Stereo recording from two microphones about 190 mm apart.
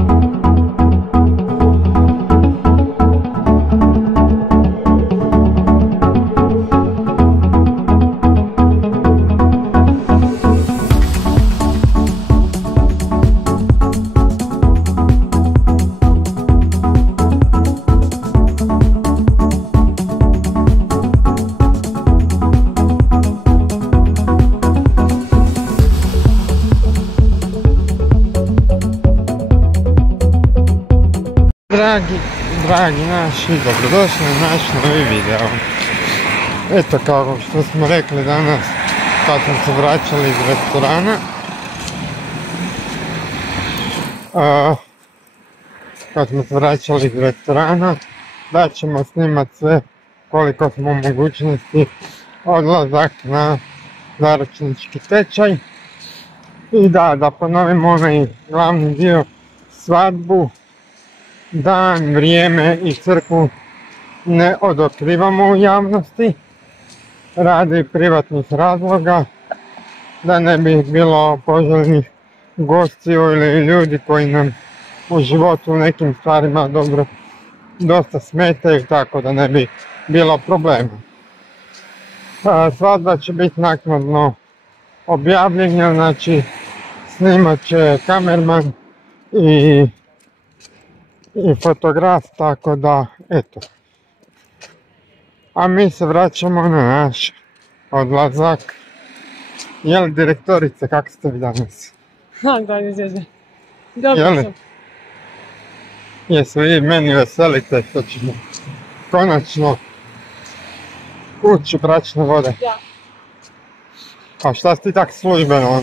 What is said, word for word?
Дорогие, дорогие наши, добро дошли на наш новый видео. Eto, kao što smo rekli danas kad smo se vraćali iz restorana, uh, kad smo se vraćali iz restorana da ćemo snimati sve koliko smo u mogućnosti odlazak na zaručnički tečaj i da, da ponovimo onaj glavni dio, svadbu, dan, vrijeme i crkvu ne odokrivamo u javnosti radi privatnih razloga, da ne bi bilo poželjnih gostiju ili ljudi koji nam u životu u nekim stvarima dobro dosta smetaju, tako da ne bi bilo problema. Svadba će biti naknadno objavljena, znači snimat će kamerman i i fotograf, tako da, eto. A mi se vraćamo na naš odlazak. Jel, direktorice, kako ste vi danas? Ha, da, ne zezam. Dobro sam. Jesu vi meni veselite što ćemo konačno ući u bračne vode? Da. A šta si ti tak službeno?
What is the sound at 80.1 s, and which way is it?
A man's voice, centre (ahead or behind).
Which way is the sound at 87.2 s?
Centre (ahead or behind).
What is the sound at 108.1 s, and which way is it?
Speech, 50° left (ahead or behind).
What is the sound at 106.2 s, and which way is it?
Speech, centre (ahead or behind).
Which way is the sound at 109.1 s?
Centre (ahead or behind).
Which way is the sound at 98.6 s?
70° left (ahead or behind).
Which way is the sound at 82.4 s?
Centre (ahead or behind).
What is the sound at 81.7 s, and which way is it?
Vehicle, 70° left (ahead or behind).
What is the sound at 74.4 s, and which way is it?
Vehicle, 70° left (ahead or behind).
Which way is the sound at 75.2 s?
Centre (ahead or behind).